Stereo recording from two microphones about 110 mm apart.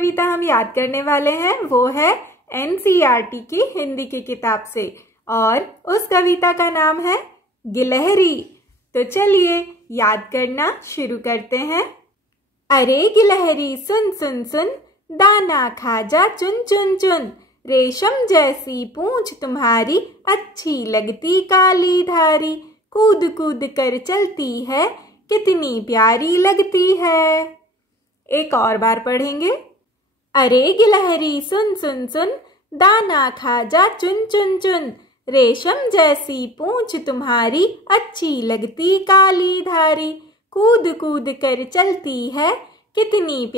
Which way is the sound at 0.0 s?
20° left (ahead or behind).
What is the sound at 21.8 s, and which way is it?
A woman's voice, 35° left (ahead or behind).